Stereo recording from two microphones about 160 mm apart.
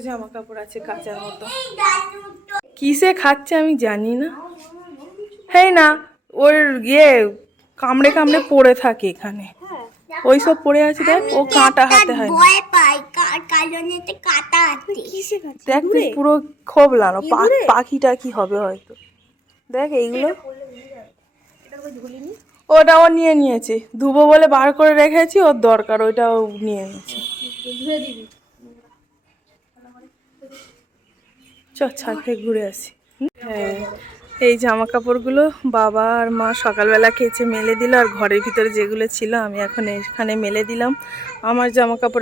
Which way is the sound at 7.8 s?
15° left (ahead or behind).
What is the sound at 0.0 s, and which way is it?
A woman's voice, 10° right (ahead or behind).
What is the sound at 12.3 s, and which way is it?
Child singing, 70° left (ahead or behind).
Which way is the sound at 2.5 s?
5° left (ahead or behind).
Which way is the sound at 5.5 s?
10° left (ahead or behind).